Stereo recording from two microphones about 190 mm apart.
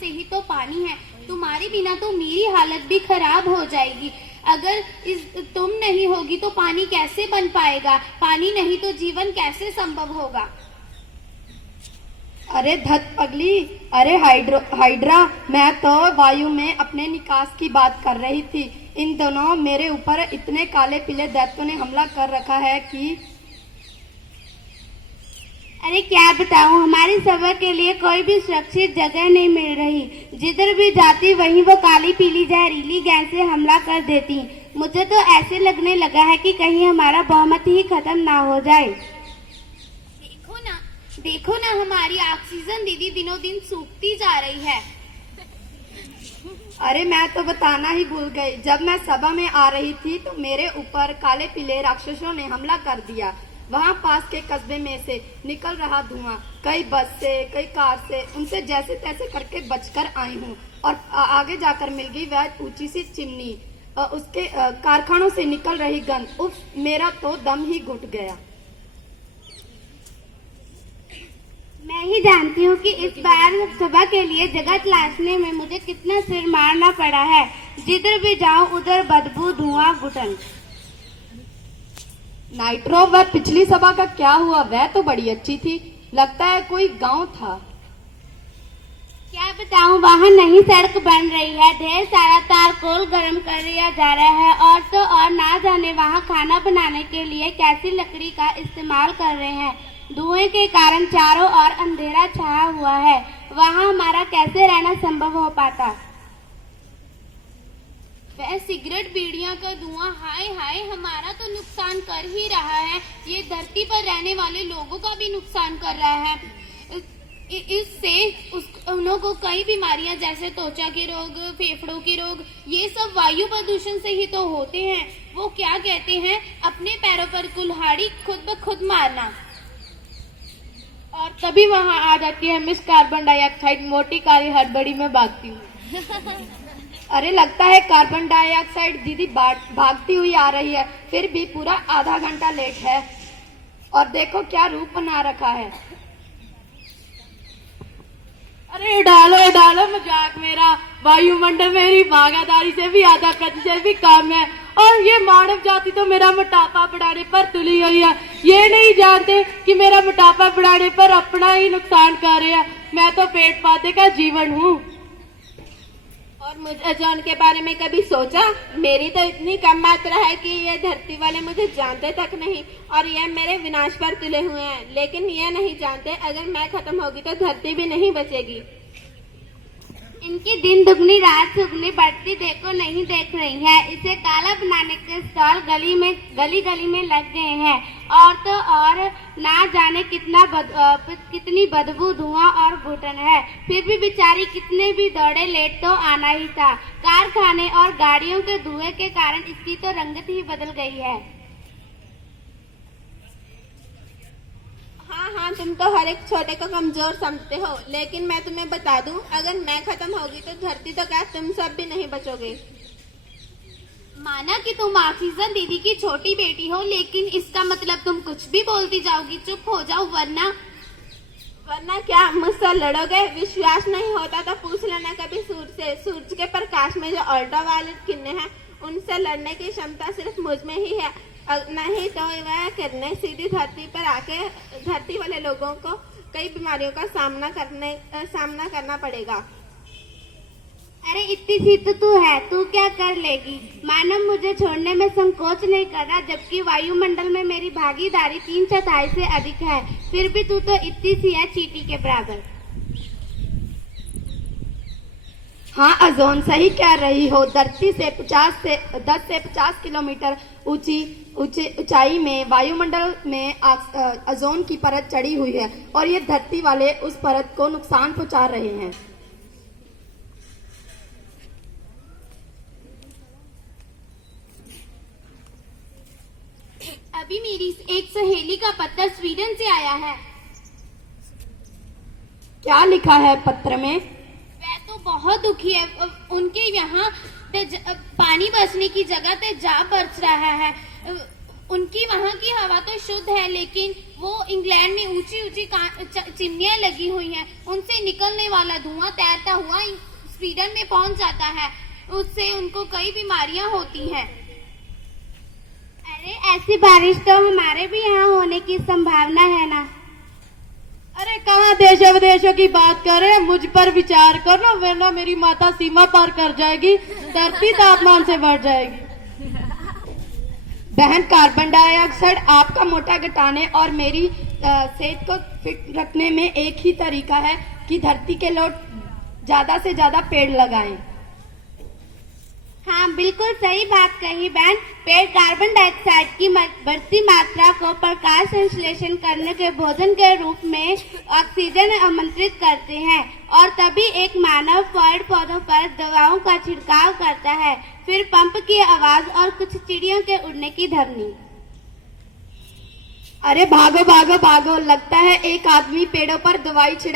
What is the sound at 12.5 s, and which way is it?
A woman's voice, 40° right (ahead or behind).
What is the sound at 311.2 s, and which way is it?
A woman's voice, 40° right (ahead or behind).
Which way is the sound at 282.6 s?
30° right (ahead or behind).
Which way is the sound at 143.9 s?
25° right (ahead or behind).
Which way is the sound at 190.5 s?
30° right (ahead or behind).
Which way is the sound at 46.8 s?
50° right (ahead or behind).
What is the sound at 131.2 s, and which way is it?
A woman's voice, 30° right (ahead or behind).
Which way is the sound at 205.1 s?
30° right (ahead or behind).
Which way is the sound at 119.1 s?
30° right (ahead or behind).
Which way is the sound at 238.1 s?
40° right (ahead or behind).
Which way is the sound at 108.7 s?
25° right (ahead or behind).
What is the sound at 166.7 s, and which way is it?
A woman's voice, 30° right (ahead or behind).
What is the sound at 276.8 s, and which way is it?
A woman's voice, 35° right (ahead or behind).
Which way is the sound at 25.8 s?
45° right (ahead or behind).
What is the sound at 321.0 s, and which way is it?
A woman's voice, 40° right (ahead or behind).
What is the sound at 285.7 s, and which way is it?
Music, 30° right (ahead or behind).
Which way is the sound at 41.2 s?
45° right (ahead or behind).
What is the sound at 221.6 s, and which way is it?
A woman's voice, 25° right (ahead or behind).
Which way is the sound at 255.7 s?
35° right (ahead or behind).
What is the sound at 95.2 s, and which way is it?
A woman's voice, 30° right (ahead or behind).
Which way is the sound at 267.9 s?
40° right (ahead or behind).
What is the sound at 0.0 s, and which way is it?
A woman's voice, 45° right (ahead or behind).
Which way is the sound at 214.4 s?
30° right (ahead or behind).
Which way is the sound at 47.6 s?
45° right (ahead or behind).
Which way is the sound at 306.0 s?
40° right (ahead or behind).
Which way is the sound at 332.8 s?
35° right (ahead or behind).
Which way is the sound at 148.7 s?
30° right (ahead or behind).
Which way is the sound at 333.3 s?
35° right (ahead or behind).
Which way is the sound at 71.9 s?
40° right (ahead or behind).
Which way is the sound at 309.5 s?
40° right (ahead or behind).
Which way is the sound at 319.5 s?
15° right (ahead or behind).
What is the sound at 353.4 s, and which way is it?
Speech, 45° right (ahead or behind).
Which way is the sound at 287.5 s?
35° right (ahead or behind).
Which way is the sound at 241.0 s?
40° right (ahead or behind).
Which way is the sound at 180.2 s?
25° right (ahead or behind).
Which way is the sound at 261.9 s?
30° right (ahead or behind).